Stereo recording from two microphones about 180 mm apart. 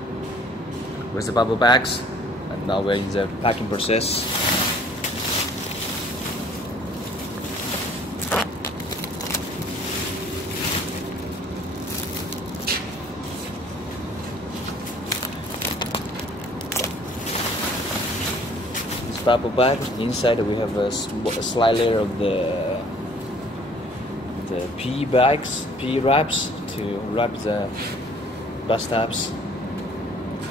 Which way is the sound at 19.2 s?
30° left (ahead or behind).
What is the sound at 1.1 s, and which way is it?
Speech, 25° left (ahead or behind).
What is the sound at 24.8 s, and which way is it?
Speech, 30° left (ahead or behind).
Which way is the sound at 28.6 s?
30° left (ahead or behind).